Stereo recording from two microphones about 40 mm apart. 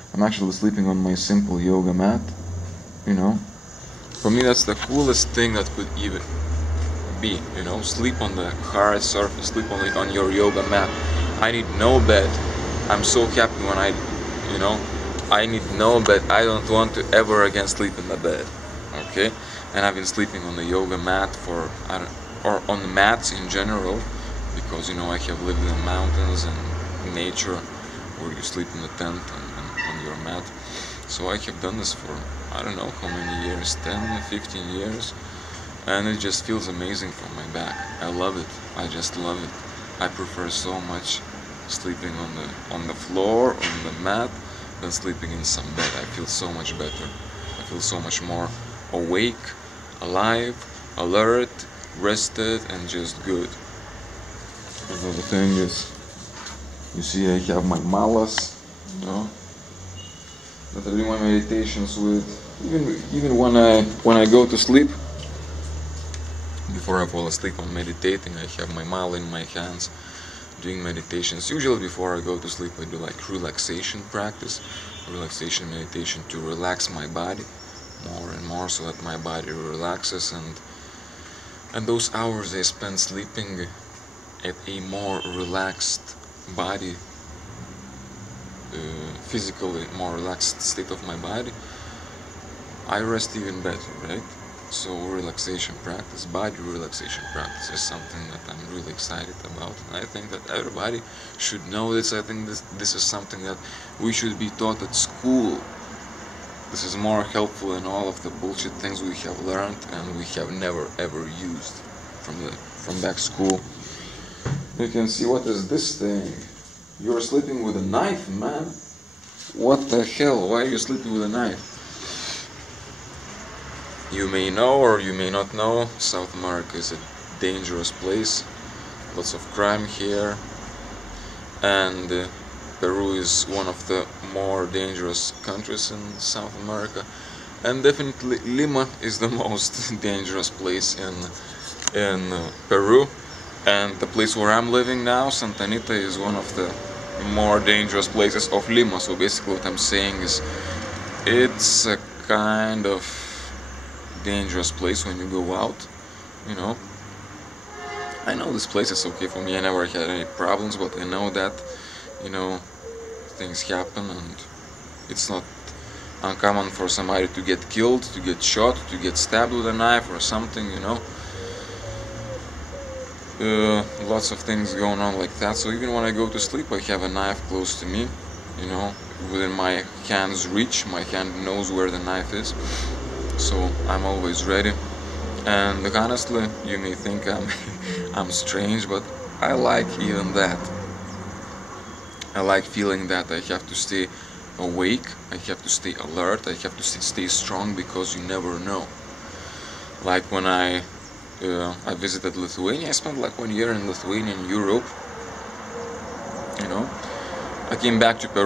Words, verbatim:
I'm actually sleeping on my simple yoga mat, you know. For me, that's the coolest thing that could even be, you know. Sleep on the hard surface, sleep on, the, on your yoga mat. I need no bed. I'm so happy when I, you know, I need no bed. I don't want to ever again sleep in the bed, okay? And I've been sleeping on the yoga mat for, I don't, or on the mats in general, because, you know, I have lived in the mountains and nature where you sleep in the tent and, and on your mat. So I have done this for, I don't know how many years, ten, fifteen years, and it just feels amazing for my back. I love it. I just love it. I prefer so much sleeping on the on the floor, on the mat, than sleeping in some bed. I feel so much better. I feel so much more awake, alive, alert, rested, and just good. So the thing is, you see I have my malas, you know, that I do my meditations with, even even when I when I go to sleep. Before I fall asleep, I'm meditating. I have my mala in my hands, doing meditations. Usually before I go to sleep, I do like relaxation practice, relaxation meditation to relax my body more and more, so that my body relaxes, and and those hours I spend sleeping at a more relaxed body, uh, physically more relaxed state of my body, I rest even better, right? So relaxation practice, body relaxation practice is something that I'm really excited about, and I think that everybody should know this. I think this, this is something that we should be taught at school. This is more helpful than all of the bullshit things we have learned and we have never ever used from the from back school. You can see, what is this thing? You're sleeping with a knife, man. What the hell? Why are you sleeping with a knife? You may know or you may not know, South America is a dangerous place. Lots of crime here. And uh, Peru is one of the more dangerous countries in South America. And definitely Lima is the most dangerous place in, in uh, Peru. And the place where I'm living now, Santa Anita, is one of the more dangerous places of Lima. So basically what I'm saying is, it's a kind of dangerous place when you go out, you know. I know this place is okay for me. I never had any problems, but I know that, you know, things happen, and it's not uncommon for somebody to get killed, to get shot, to get stabbed with a knife or something, you know. Uh, lots of things going on like that. So even when I go to sleep, I have a knife close to me, you know, within my hand's reach. My hand knows where the knife is, so I'm always ready. And honestly, you may think I'm I'm strange, but I like even that. I like feeling that I have to stay awake, I have to stay alert, I have to stay strong, because you never know. Like when I uh, I visited Lithuania, I spent like one year in Lithuania, in Europe, you know. I came back to Peru.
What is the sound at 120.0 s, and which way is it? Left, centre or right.
Speech, centre.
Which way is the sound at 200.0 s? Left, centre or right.
Centre.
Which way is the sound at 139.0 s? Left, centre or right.
Centre.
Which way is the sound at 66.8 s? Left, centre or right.
Centre.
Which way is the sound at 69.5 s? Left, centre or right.
Centre.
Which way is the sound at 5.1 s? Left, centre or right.
Centre.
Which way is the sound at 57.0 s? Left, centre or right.
Centre.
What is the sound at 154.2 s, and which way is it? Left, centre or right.
Speech, centre.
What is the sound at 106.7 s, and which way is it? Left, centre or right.
Speech, centre.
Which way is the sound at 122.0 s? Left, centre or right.
Centre.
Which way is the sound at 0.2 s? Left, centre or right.
Centre.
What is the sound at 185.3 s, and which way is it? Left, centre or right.
Speech, centre.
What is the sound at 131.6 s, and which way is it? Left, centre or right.
Speech, centre.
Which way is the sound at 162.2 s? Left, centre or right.
Centre.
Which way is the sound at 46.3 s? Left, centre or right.
Centre.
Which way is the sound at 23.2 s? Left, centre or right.
Centre.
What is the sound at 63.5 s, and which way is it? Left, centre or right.
Speech, centre.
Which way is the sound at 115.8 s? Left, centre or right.
Centre.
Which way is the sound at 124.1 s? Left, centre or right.
Centre.